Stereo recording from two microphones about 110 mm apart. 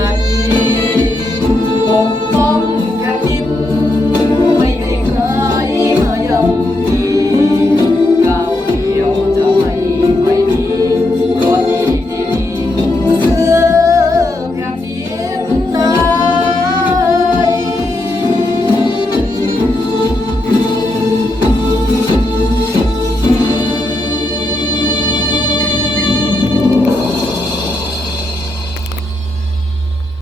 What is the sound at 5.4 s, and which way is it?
A capella, 25° right (ahead or behind).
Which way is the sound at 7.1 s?
30° right (ahead or behind).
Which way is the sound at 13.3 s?
30° right (ahead or behind).